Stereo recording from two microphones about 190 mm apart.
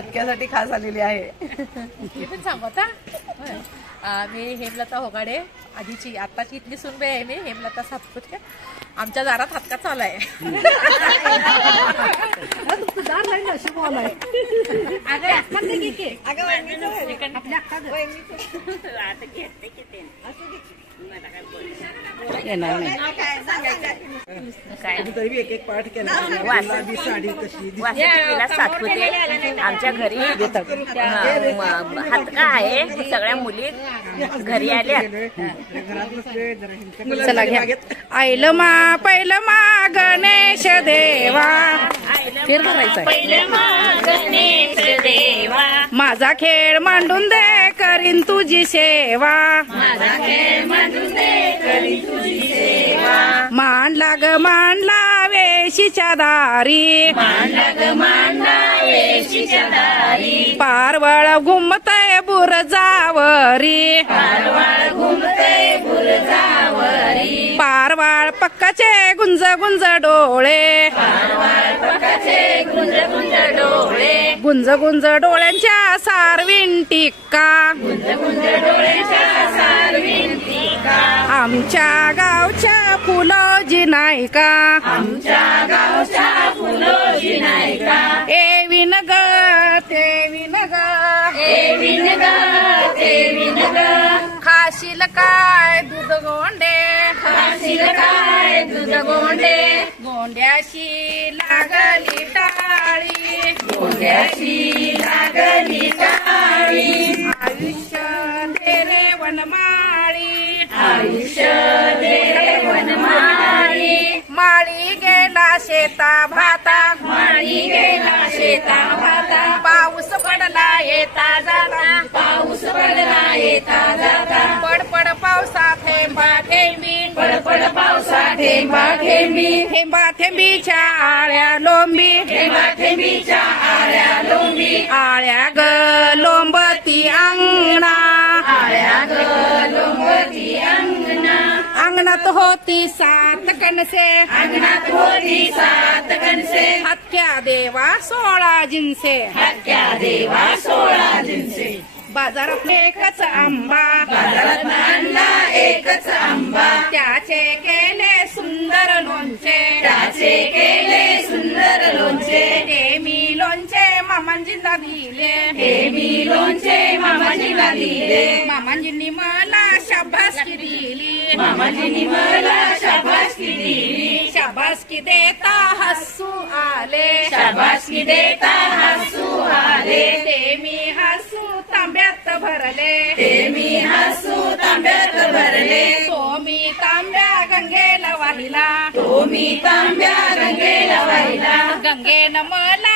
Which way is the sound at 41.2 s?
15° left (ahead or behind).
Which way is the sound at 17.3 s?
40° right (ahead or behind).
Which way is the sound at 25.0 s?
60° left (ahead or behind).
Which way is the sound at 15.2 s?
35° right (ahead or behind).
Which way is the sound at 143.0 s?
45° left (ahead or behind).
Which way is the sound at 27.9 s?
30° right (ahead or behind).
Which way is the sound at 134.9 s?
10° left (ahead or behind).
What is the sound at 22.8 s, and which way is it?
Chatter, 65° left (ahead or behind).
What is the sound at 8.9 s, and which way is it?
A woman's voice, centre (ahead or behind).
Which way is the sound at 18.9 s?
65° left (ahead or behind).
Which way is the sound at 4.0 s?
20° left (ahead or behind).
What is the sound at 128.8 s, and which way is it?
Mantra, 10° left (ahead or behind).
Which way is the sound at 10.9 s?
25° right (ahead or behind).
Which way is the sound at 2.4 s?
20° left (ahead or behind).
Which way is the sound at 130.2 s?
5° left (ahead or behind).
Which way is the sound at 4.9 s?
25° left (ahead or behind).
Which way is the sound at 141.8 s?
15° left (ahead or behind).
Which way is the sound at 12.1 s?
30° right (ahead or behind).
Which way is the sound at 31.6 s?
5° left (ahead or behind).